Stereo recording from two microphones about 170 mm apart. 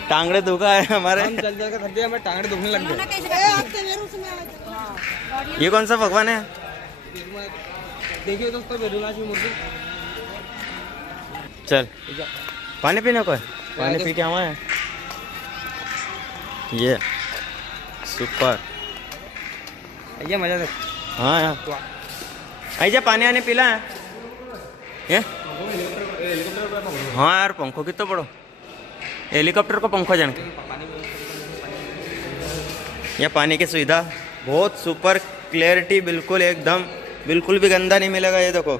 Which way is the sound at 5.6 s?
5° right (ahead or behind).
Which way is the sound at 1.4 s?
45° left (ahead or behind).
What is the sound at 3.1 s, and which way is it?
Speech, 60° right (ahead or behind).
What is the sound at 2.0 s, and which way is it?
Speech, 30° left (ahead or behind).